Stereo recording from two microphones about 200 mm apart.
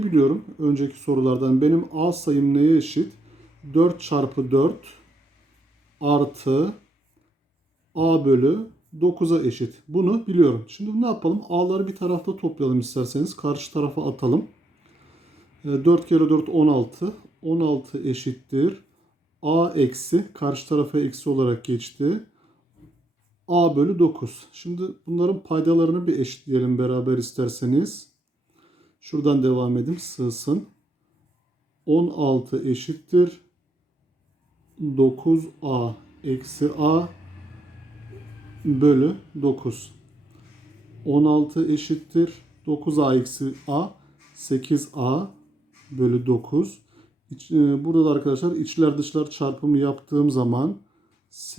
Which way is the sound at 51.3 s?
30° right (ahead or behind).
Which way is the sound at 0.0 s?
30° right (ahead or behind).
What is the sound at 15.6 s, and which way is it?
Speech, 30° right (ahead or behind).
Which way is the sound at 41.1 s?
30° right (ahead or behind).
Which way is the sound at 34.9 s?
30° right (ahead or behind).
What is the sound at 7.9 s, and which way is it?
Speech, 30° right (ahead or behind).